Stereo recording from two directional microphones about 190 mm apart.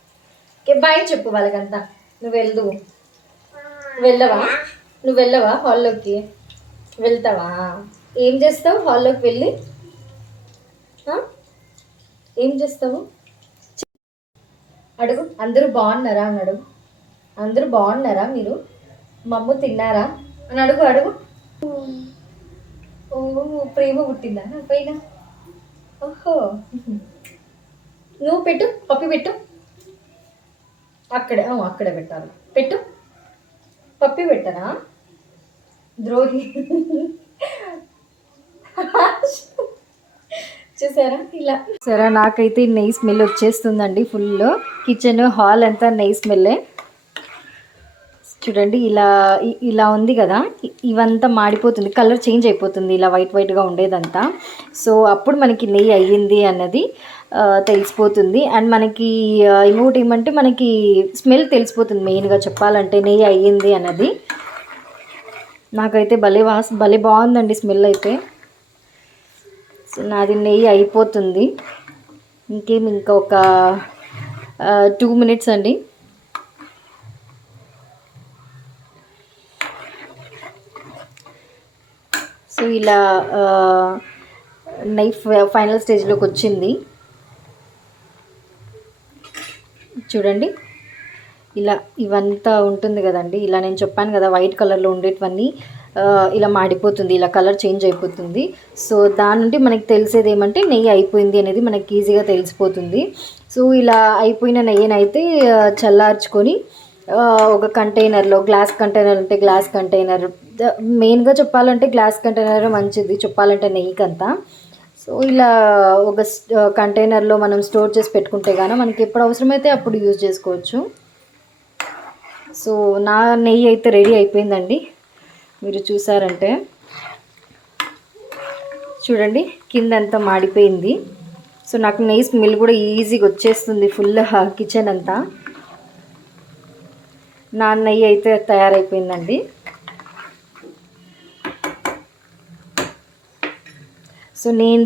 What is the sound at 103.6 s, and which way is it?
Speech, 15° left (ahead or behind).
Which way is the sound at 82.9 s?
10° left (ahead or behind).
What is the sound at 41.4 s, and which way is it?
A woman's voice, centre (ahead or behind).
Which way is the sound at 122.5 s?
15° left (ahead or behind).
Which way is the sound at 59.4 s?
5° left (ahead or behind).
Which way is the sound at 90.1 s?
5° left (ahead or behind).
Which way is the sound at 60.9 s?
10° left (ahead or behind).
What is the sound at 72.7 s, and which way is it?
Speech, 10° left (ahead or behind).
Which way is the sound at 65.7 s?
5° left (ahead or behind).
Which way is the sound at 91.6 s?
5° left (ahead or behind).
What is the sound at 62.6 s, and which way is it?
Speech, 10° left (ahead or behind).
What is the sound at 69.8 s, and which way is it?
Speech, 15° left (ahead or behind).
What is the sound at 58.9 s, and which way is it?
Child singing, 35° left (ahead or behind).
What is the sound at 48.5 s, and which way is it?
A woman's voice, 5° left (ahead or behind).